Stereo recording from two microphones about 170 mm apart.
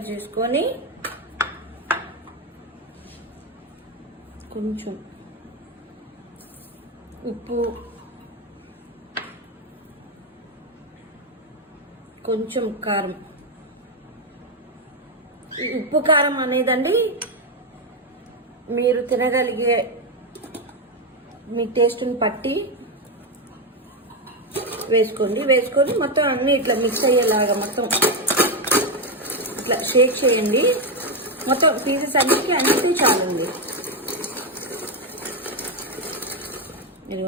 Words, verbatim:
చేసుకొని కొంచెం ఉప్పు, కొంచెం కారం. ఉప్పు కారం అనేదండి మీరు తినగలిగే మీ టేస్ట్ని పట్టి వేసుకోండి. వేసుకొని మొత్తం అన్నీ ఇట్లా మిక్స్ అయ్యేలాగా మొత్తం ఇట్లా షేక్ చేయండి. మొత్తం పీసెస్ అన్నిటికీ అన్నిటికీ చాలండి.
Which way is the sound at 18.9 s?
10° right (ahead or behind).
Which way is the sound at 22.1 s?
30° right (ahead or behind).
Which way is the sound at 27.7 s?
10° left (ahead or behind).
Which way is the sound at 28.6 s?
10° left (ahead or behind).